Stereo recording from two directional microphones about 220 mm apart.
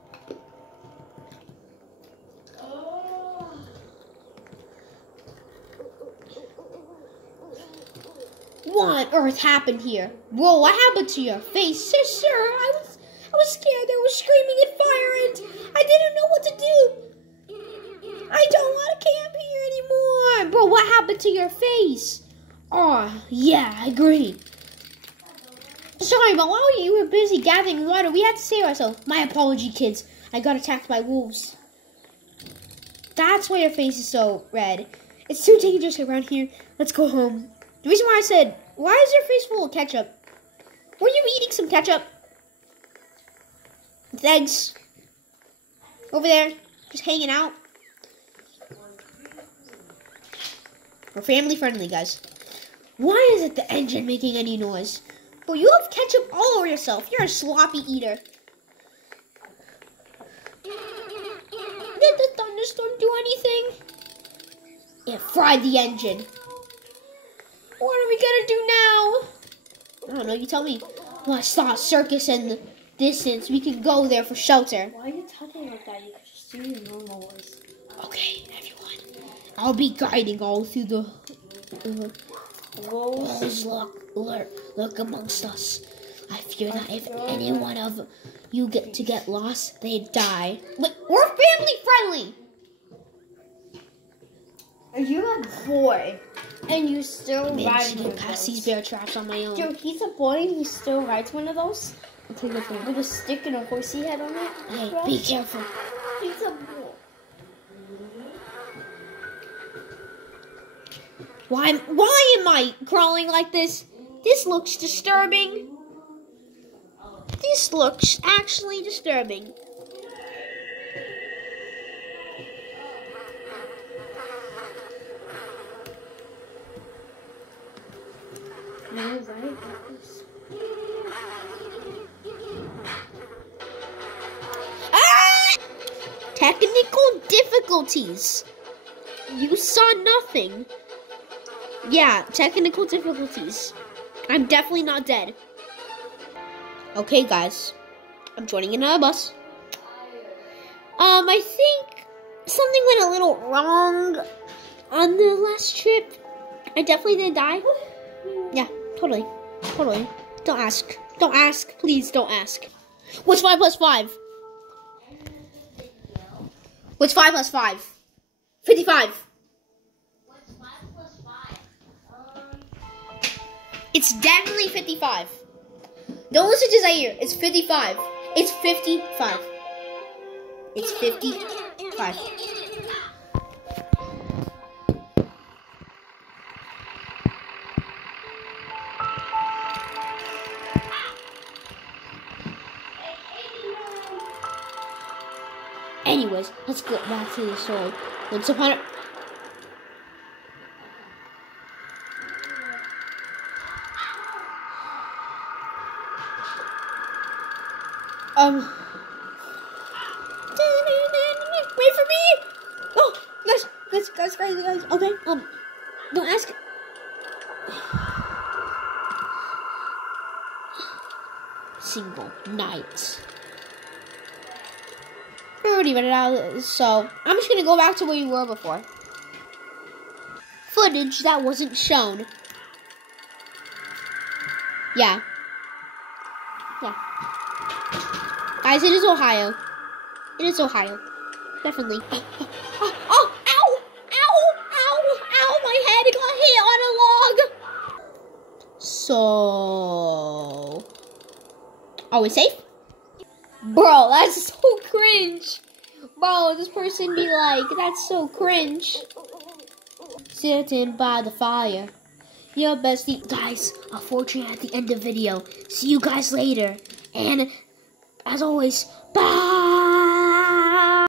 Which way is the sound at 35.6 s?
60° right (ahead or behind).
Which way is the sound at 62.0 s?
35° right (ahead or behind).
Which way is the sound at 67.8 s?
35° right (ahead or behind).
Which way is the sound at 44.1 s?
40° right (ahead or behind).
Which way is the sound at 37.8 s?
35° right (ahead or behind).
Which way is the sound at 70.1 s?
35° right (ahead or behind).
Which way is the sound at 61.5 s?
5° left (ahead or behind).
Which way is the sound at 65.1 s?
35° right (ahead or behind).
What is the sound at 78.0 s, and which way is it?
A woman's voice, 35° right (ahead or behind).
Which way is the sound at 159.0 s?
30° right (ahead or behind).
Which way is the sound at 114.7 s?
30° right (ahead or behind).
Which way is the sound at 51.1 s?
35° right (ahead or behind).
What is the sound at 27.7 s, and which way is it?
A woman's voice, 35° right (ahead or behind).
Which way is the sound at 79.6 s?
35° right (ahead or behind).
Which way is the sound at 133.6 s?
5° left (ahead or behind).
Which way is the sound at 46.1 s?
35° right (ahead or behind).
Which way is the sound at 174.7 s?
Centre (ahead or behind).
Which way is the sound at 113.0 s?
35° right (ahead or behind).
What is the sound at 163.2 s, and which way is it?
Speech, 30° right (ahead or behind).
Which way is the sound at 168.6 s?
Centre (ahead or behind).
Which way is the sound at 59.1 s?
5° left (ahead or behind).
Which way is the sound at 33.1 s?
35° right (ahead or behind).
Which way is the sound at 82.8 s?
35° right (ahead or behind).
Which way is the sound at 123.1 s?
5° left (ahead or behind).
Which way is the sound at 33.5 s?
35° right (ahead or behind).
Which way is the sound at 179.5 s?
Centre (ahead or behind).